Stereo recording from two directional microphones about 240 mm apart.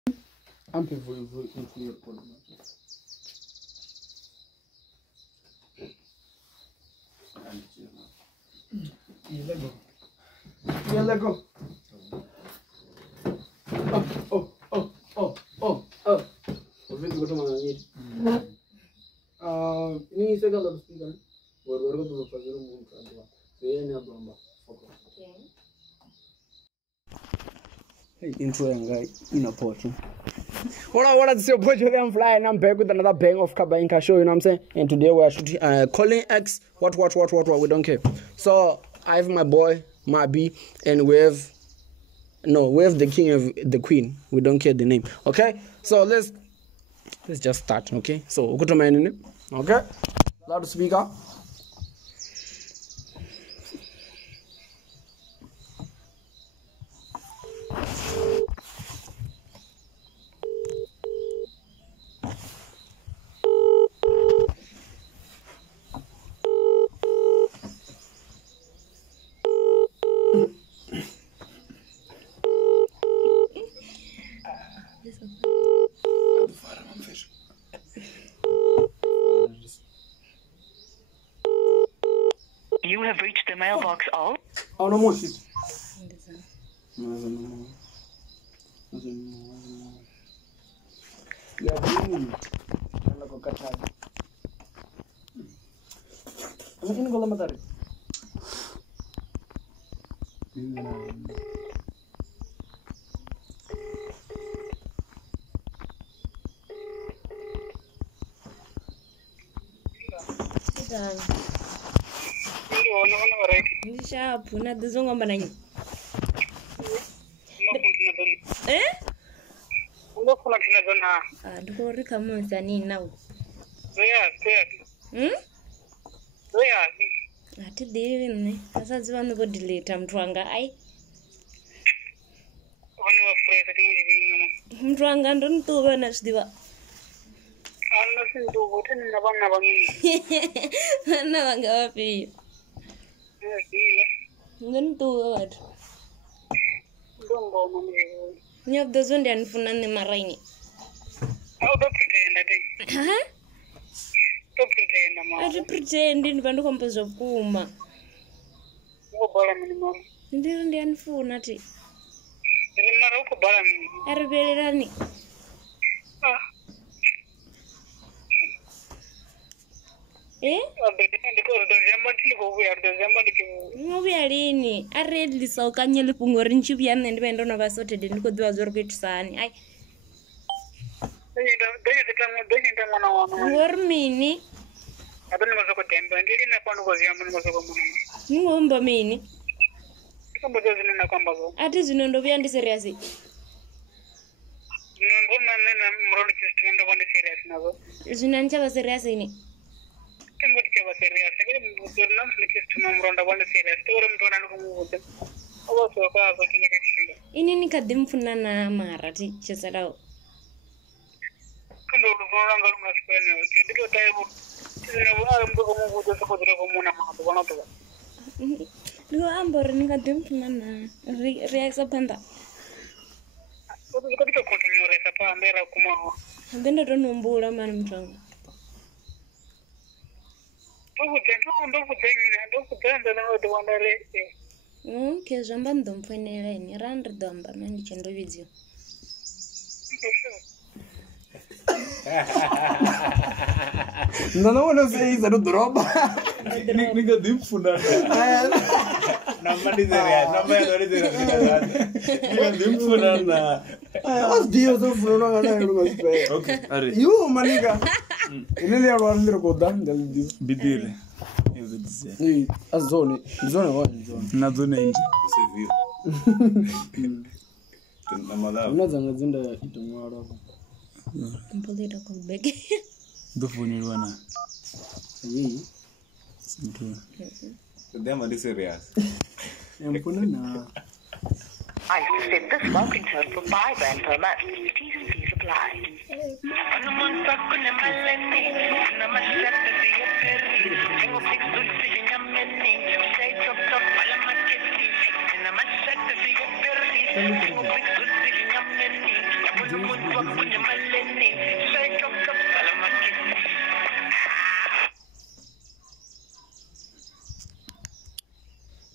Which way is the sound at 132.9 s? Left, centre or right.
Right.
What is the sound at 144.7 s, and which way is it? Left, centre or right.
Speech, right.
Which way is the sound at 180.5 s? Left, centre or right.
Right.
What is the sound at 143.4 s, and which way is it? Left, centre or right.
Cricket, right.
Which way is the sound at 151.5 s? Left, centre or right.
Right.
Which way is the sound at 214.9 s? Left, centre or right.
Right.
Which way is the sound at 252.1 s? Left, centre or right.
Right.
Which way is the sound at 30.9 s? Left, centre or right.
Right.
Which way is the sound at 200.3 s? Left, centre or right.
Right.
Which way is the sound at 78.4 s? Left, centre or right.
Right.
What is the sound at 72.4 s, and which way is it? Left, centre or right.
Telephone dialing, right.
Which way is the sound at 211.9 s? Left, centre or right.
Right.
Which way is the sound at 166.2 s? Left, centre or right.
Right.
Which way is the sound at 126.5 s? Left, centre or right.
Right.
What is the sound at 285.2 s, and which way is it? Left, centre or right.
Radio, right.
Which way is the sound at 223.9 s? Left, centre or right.
Right.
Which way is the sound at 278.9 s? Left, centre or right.
Centre.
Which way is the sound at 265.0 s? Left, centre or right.
Right.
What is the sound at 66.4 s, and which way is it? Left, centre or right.
Telephone dialing, right.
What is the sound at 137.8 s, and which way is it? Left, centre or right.
Speech, right.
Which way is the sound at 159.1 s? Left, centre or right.
Right.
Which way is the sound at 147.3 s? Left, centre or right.
Right.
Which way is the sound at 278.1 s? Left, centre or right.
Left.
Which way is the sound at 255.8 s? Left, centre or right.
Right.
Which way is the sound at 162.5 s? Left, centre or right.
Right.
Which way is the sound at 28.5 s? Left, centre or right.
Centre.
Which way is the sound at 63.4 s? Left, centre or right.
Right.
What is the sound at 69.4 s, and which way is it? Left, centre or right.
Telephone dialing, right.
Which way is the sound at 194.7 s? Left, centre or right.
Right.